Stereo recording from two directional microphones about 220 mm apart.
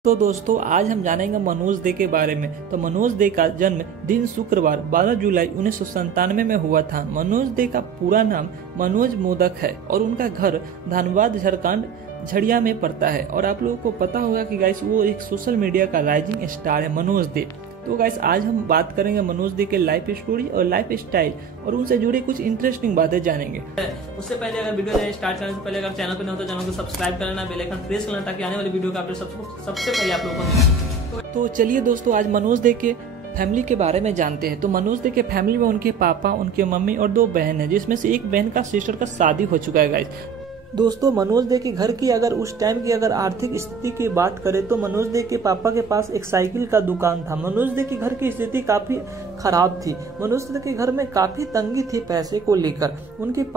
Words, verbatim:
तो दोस्तों आज हम जानेंगे मनोज दे के बारे में। तो मनोज दे का जन्म दिन शुक्रवार बारह जुलाई उन्नीस सौ संतानवे में हुआ था। मनोज दे का पूरा नाम मनोज मोदक है और उनका घर धनबाद झारखंड झड़िया में पड़ता है। और आप लोगों को पता होगा कि गाइस वो एक सोशल मीडिया का राइजिंग स्टार है मनोज दे। तो गाइस आज हम बात करेंगे मनोज दे के लाइफ स्टोरी और लाइफ स्टाइल और उनसे जुड़े कुछ इंटरेस्टिंग बातें जानेंगे। उससे पहले अगर वीडियो स्टार्ट करने से पहले अगर चैनल पर न हो तो चैनल को सब्सक्राइब कर लेना, बेल आइकन प्रेस कर लेना ताकि आने वाली वीडियो का अपडेट सबसे पहले आप लोगों को। तो चलिए दोस्तों आज मनोज दे के फैमिली के बारे में जानते हैं। तो मनोज दे के फैमिली में उनके पापा, उनके मम्मी और दो बहन है, जिसमें से एक बहन का सिस्टर का शादी हो चुका है गाइस। दोस्तों मनोज दे के घर की अगर उस टाइम की अगर आर्थिक स्थिति की बात करें तो मनोज दे के पापा के पास एक साइकिल का दुकान था। मनोज दे के घर की स्थिति काफी खराब थी। मनोज दे के घर में काफी तंगी थी पैसे को लेकर। उनके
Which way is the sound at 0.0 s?
30° right (ahead or behind).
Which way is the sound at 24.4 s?
Centre (ahead or behind).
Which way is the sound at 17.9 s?
40° right (ahead or behind).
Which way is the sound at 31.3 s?
35° right (ahead or behind).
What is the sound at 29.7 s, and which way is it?
Speech, centre (ahead or behind).